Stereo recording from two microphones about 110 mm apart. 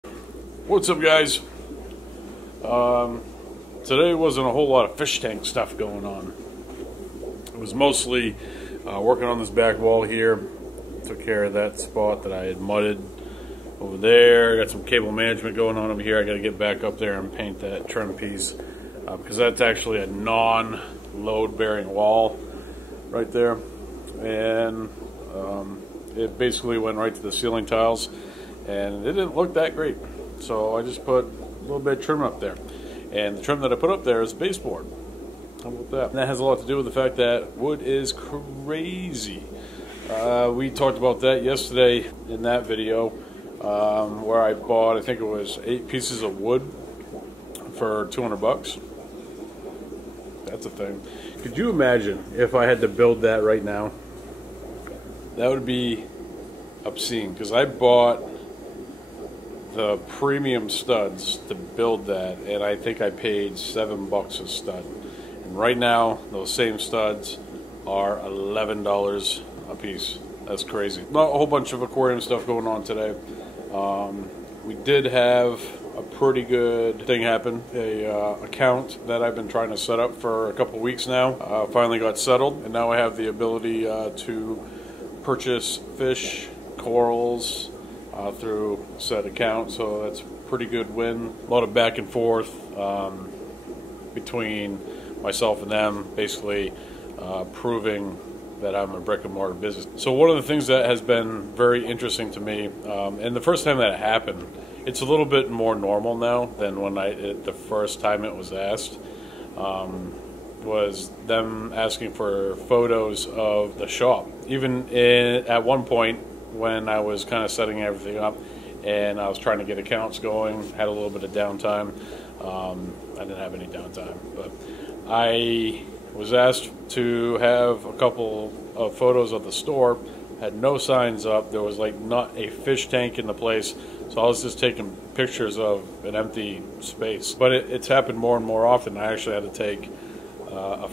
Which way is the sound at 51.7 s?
15° right (ahead or behind).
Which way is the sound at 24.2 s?
20° right (ahead or behind).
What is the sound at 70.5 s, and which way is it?
Speech, 5° left (ahead or behind).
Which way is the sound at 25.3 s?
10° right (ahead or behind).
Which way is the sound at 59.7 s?
5° left (ahead or behind).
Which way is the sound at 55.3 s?
5° left (ahead or behind).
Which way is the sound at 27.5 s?
Centre (ahead or behind).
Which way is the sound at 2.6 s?
10° left (ahead or behind).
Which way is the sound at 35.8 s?
Centre (ahead or behind).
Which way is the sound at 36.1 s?
15° right (ahead or behind).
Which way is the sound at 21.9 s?
20° right (ahead or behind).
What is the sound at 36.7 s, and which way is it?
Speech, centre (ahead or behind).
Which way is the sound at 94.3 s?
5° left (ahead or behind).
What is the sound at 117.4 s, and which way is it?
Speech, centre (ahead or behind).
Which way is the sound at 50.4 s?
5° left (ahead or behind).